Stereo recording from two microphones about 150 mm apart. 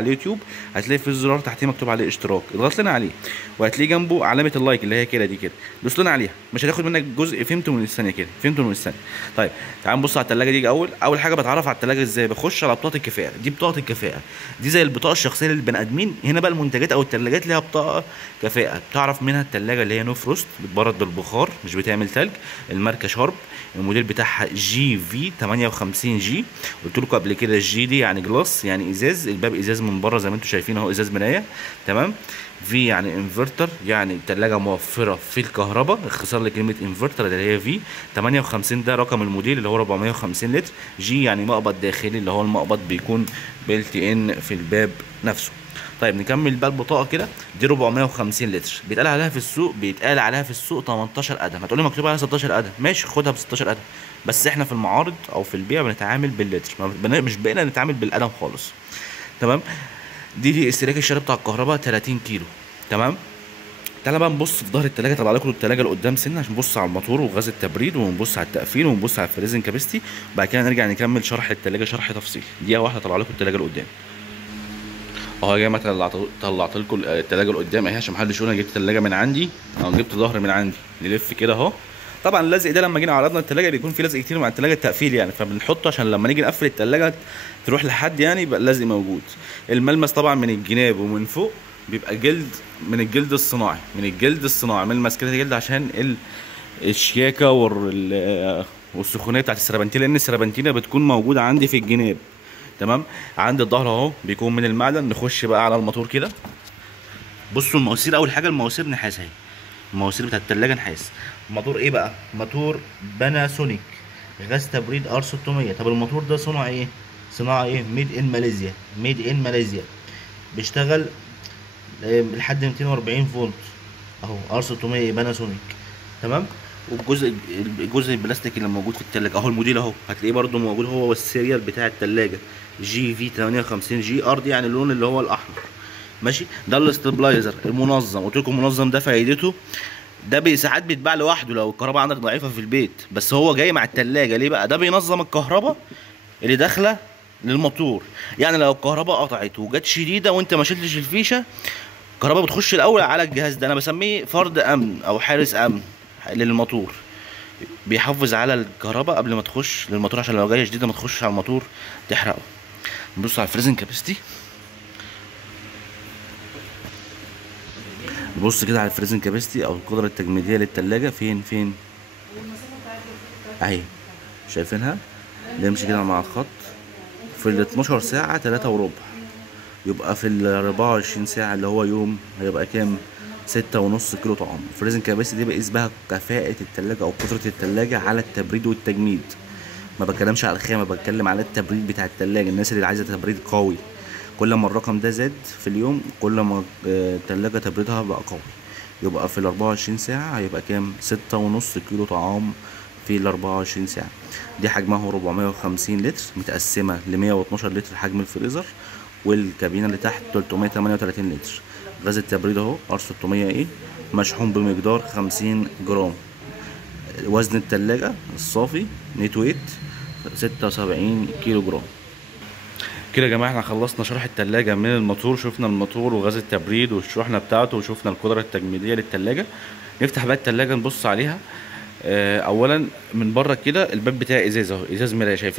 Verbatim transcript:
اليوتيوب هتلاقي في الزرار تحتيه مكتوب عليه اشتراك، اضغط لنا عليه وهتلاقي جنبه علامه اللايك اللي هي كده دي كده، دوس لنا عليها، مش هتاخد منك جزء فهمته من الثانيه كده، فهمته من الثانيه. طيب تعال نبص على الثلاجه دي. اول اول حاجه بتعرف على الثلاجه ازاي، بخش على بطاقه الكفاءه، دي بطاقه الكفاءه دي زي البطاقه الشخصيه للبني ادمين. هنا بقى المنتجات او الثلاجات ليها بطاقه كفاءه، بتعرف منها الثلاجه اللي هي نو فروست بتبرد بالبخار مش بتعمل ثلج، الماركه شارب، الموديل بتاعها جي في ثمانية وخمسين جي، قلت لكم قبل كده الجي دي يعني جلاس يعني ازاز، الباب ازاز من بره زي ما انتم شايفين اهو، ازاز مرايه تمام. في يعني انفرتر، يعني الثلاجه موفره في الكهرباء، اختصار لكلمه انفرتر اللي هي في. ثمانية وخمسين ده رقم الموديل اللي هو أربعمية وخمسين لتر. جي يعني مقبض داخلي اللي هو المقبض بيكون بيلت ان في الباب نفسه. طيب نكمل بقى البطاقه كده، دي أربعمية وخمسين لتر، بيتقال عليها في السوق بيتقال عليها في السوق تمنتاشر قدم. هتقولي مكتوب عليها ستاشر قدم، ماشي خدها ب ستاشر قدم، بس احنا في المعارض او في البيع بنتعامل باللتر، مش بقينا نتعامل بالقدم خالص تمام. دي دي استهلاك الشهري بتاع الكهرباء تلاتين كيلو تمام. تعالى بقى نبص في ظهر التلاجه، طلع لكم التلاجه لقدام سنه عشان نبص على الموتور وغاز التبريد ونبص على التقفيل ونبص على الفريزنج كابستي، وبعد كده نرجع نكمل شرح التلاجه شرح تفصيلي. دقيقه واحده طلع لكم التلاجه لقدام اهو يا جماعه. طلعت طلعت لكم التلاجه لقدام اهي عشان محدش يقول انا جبت التلاجه من عندي او جبت ظهر من عندي. نلف كده اهو. طبعا اللزق ده لما جينا عرضنا التلاجه بيكون في لزق كتير مع التلاجه التقفيل يعني، فبنحطه عشان لما نيجي نقفل التلاجه تروح لحد يعني يبقى اللزق موجود. الملمس طبعا من الجناب ومن فوق بيبقى جلد من الجلد الصناعي، من الجلد الصناعي ملمس كده جلد عشان الشياكه والسخونيه بتاعت السربنتينه، لان السربنتينه بتكون موجوده عندي في الجناب تمام. عند الظهر اهو بيكون من المعدن. نخش بقى على الموتور كده. بصوا المواسير، اول حاجه المواسير نحاس اهي، المواسير بتاعت التلاجه نحاس. الموتور ايه بقى؟ موتور باناسونيك غاز تبريد ار ستمية. طب الموتور ده صنع ايه؟ صناعه ايه؟ ميد ان ماليزيا، ميد ان ماليزيا، بيشتغل لحد ميتين وأربعين فولت اهو، ار ستمية باناسونيك تمام. والجزء الجزء البلاستيك اللي موجود في التلاجه اهو، الموديل اهو هتلاقيه برده موجود هو والسيريال بتاع التلاجه جي في ثمانية وخمسين جي ار، دي يعني اللون اللي هو الاحمر ماشي. ده الاستابلايزر المنظم، قلت لكم المنظم ده فايدته ده ساعات بيتباع لوحده لو الكهرباء عندك ضعيفه في البيت، بس هو جاي مع التلاجه ليه بقى؟ ده بينظم الكهرباء اللي داخله للموتور، يعني لو الكهرباء قطعت وجت شديده وانت ما شلتش الفيشه، الكهرباء بتخش الاول على الجهاز ده، انا بسميه فرد امن او حارس امن للموتور، بيحافظ على الكهرباء قبل ما تخش للموتور عشان لو جايه شديده ما تخش على الموتور تحرقه. نبص على الفريزنج كابستي، نبص كده على الفريزنج كابستي او القدره التجميديه للتلاجه. فين فين اهي شايفينها؟ نمشي كده مع الخط في ال اتناشر ساعه تلاتة وربع، يبقى في ال أربعة وعشرين ساعه اللي هو يوم هيبقى كام؟ ستة ونص كيلو طعام. الفريزنج كاباسيتي دي بقيس بها كفاءة التلاجة أو قدرة التلاجة على التبريد والتجميد. ما بتكلمش على الخامة، بتكلم على التبريد بتاع التلاجة. الناس اللي عايزة تبريد قوي، كل ما الرقم ده زاد في اليوم كل ما التلاجة تبريدها بقى قوي. يبقى في ال أربعة وعشرين ساعة هيبقى كام؟ ستة ونص كيلو طعام في ال أربعة وعشرين ساعة. دي حجمها أربعمية وخمسين لتر، متقسمة ل مية واتناشر لتر حجم الفريزر، والكابينة اللي تحت تلتمية تمانية وتلاتين لتر. غاز التبريد اهو ار ستمية ايه، مشحون بمقدار خمسين جرام. وزن التلاجة الصافي نيت ويت ستة وسبعين كيلو جرام. كده يا جماعه احنا خلصنا شرح التلاجة من الموتور، شفنا الموتور وغاز التبريد والشحنه بتاعته وشفنا القدره التجميديه للتلاجة. نفتح بقى التلاجة نبص عليها. اولا من بره كده الباب بتاعي ازاز اهو، ازاز مرايه شايفين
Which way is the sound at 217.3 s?
15° right (ahead or behind).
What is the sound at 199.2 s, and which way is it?
Speech, 25° right (ahead or behind).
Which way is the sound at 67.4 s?
10° left (ahead or behind).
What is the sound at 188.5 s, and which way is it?
Speech, 25° right (ahead or behind).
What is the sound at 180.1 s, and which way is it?
Speech, 20° right (ahead or behind).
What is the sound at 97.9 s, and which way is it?
Speech, 45° left (ahead or behind).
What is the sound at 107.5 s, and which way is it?
Speech, 5° left (ahead or behind).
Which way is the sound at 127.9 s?
5° left (ahead or behind).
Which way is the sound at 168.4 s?
20° right (ahead or behind).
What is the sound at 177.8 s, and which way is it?
Speech, 25° right (ahead or behind).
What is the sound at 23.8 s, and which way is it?
Speech, centre (ahead or behind).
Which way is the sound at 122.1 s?
5° left (ahead or behind).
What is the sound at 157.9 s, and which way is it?
A man's voice, 5° left (ahead or behind).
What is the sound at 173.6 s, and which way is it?
A man's voice, 25° right (ahead or behind).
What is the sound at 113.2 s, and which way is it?
Speech, centre (ahead or behind).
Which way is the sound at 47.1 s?
Centre (ahead or behind).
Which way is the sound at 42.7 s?
Centre (ahead or behind).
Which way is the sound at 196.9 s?
25° right (ahead or behind).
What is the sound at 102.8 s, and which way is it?
Speech, 5° left (ahead or behind).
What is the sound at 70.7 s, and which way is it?
Speech, 5° left (ahead or behind).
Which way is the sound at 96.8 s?
45° left (ahead or behind).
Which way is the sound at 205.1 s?
40° right (ahead or behind).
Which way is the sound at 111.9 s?
15° right (ahead or behind).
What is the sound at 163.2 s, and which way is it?
A man's voice, centre (ahead or behind).